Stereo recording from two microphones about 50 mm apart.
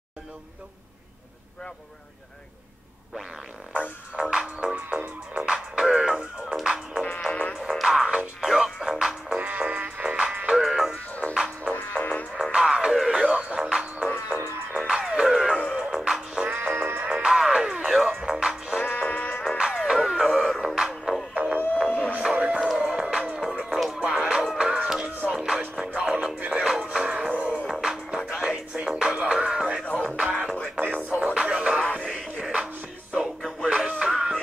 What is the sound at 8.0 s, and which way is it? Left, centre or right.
Music, right.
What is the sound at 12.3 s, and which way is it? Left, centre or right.
Music, centre.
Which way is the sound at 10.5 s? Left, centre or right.
Centre.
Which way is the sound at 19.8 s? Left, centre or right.
Centre.